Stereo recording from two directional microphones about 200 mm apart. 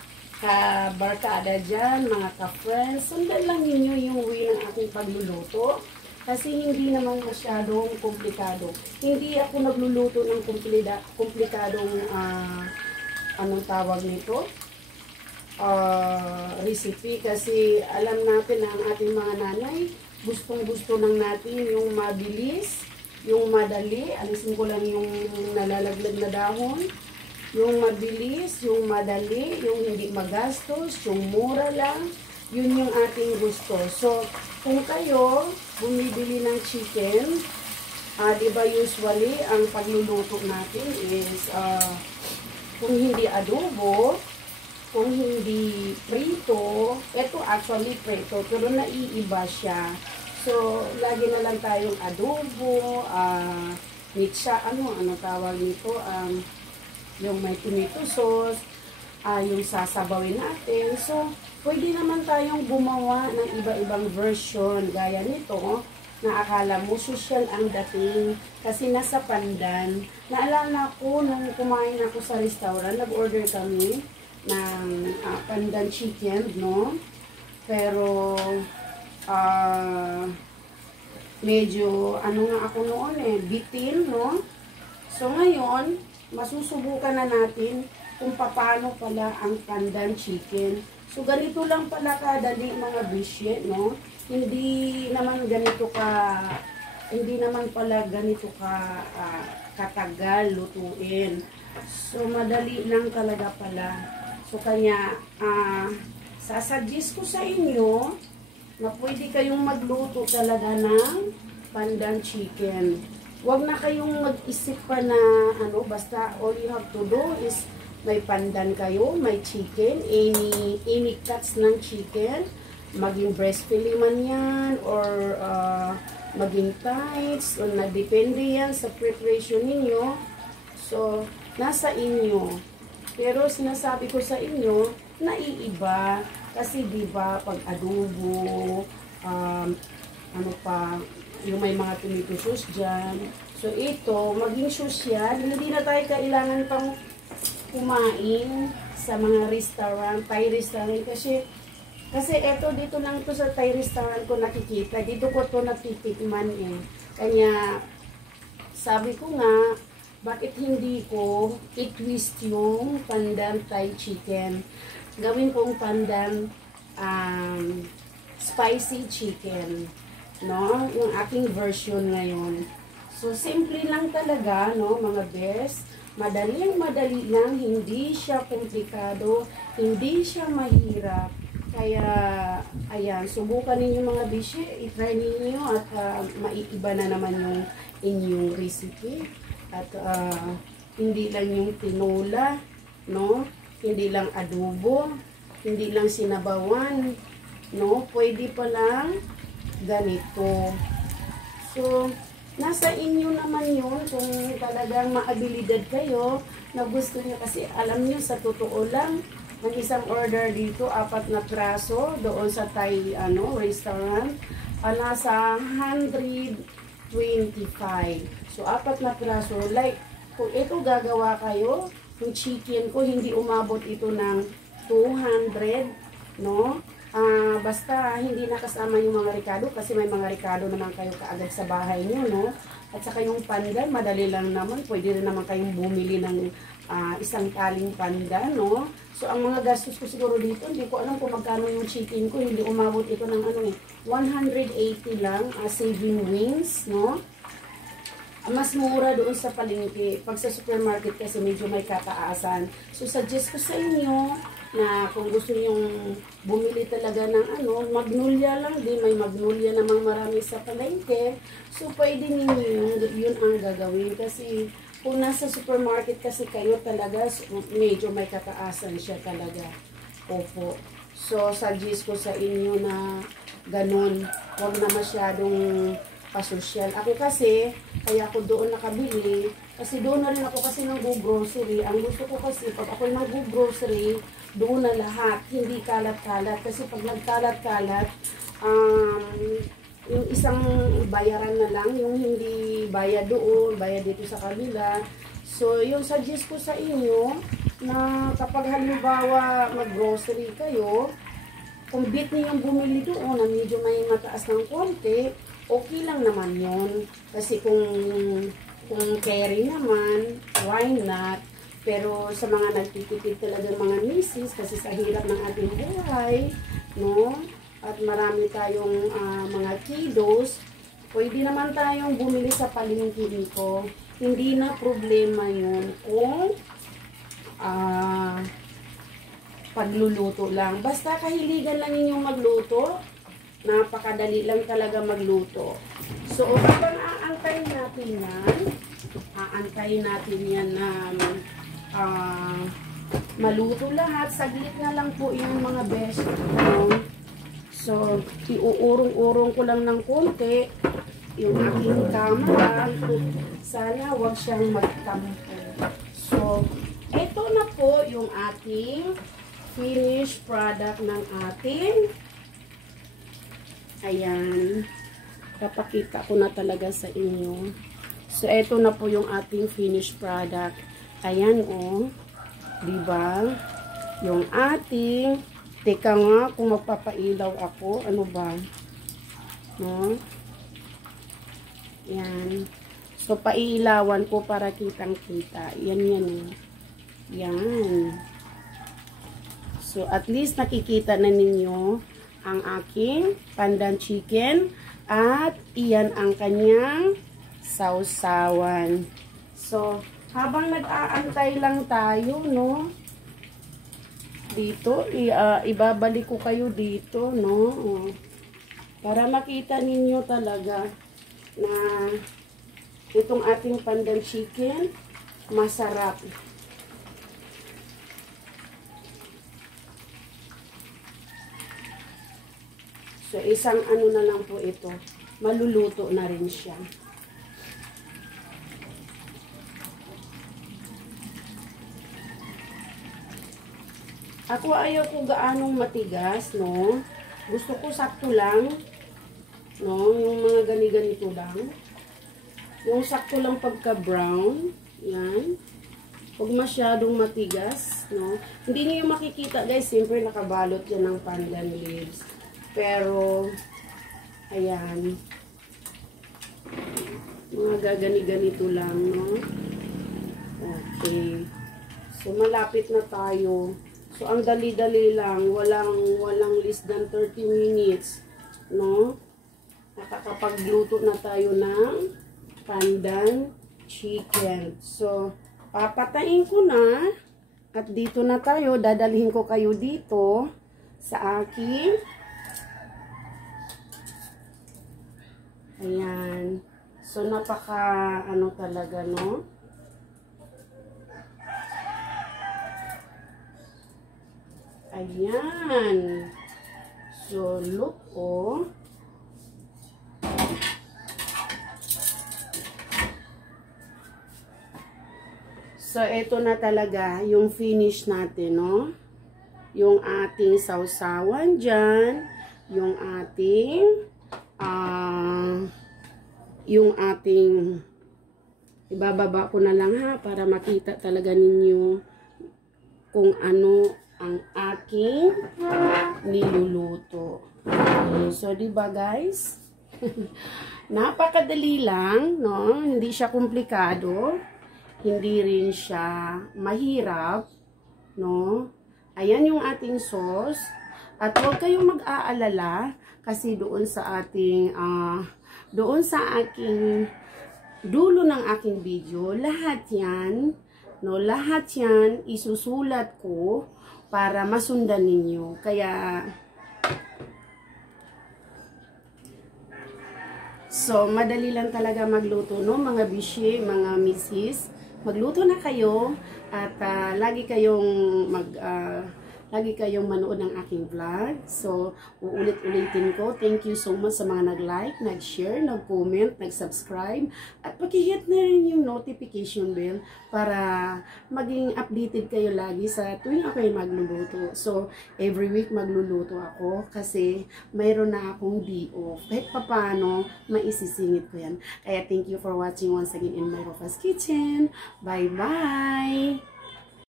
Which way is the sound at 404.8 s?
10° right (ahead or behind).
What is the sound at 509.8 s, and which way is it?
A woman's voice, 5° right (ahead or behind).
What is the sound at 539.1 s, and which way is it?
Speech, centre (ahead or behind).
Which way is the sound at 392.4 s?
5° left (ahead or behind).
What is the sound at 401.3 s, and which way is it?
A woman's voice, centre (ahead or behind).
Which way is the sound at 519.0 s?
50° right (ahead or behind).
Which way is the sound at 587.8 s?
Centre (ahead or behind).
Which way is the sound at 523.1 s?
50° right (ahead or behind).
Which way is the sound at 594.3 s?
5° left (ahead or behind).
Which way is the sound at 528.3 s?
30° right (ahead or behind).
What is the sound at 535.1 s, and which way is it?
Speech, 5° right (ahead or behind).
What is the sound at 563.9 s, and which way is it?
A woman's voice, centre (ahead or behind).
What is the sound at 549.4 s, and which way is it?
A woman's voice, 5° right (ahead or behind).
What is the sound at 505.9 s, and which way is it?
A woman's voice, 5° right (ahead or behind).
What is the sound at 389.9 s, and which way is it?
A woman's voice, centre (ahead or behind).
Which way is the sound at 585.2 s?
Centre (ahead or behind).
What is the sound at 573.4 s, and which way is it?
A woman's voice, centre (ahead or behind).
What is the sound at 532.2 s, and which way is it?
Speech, 5° left (ahead or behind).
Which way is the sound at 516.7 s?
45° right (ahead or behind).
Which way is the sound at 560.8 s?
Centre (ahead or behind).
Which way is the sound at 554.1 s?
Centre (ahead or behind).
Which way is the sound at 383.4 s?
5° left (ahead or behind).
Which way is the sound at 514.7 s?
10° right (ahead or behind).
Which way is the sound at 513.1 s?
5° right (ahead or behind).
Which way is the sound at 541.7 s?
5° right (ahead or behind).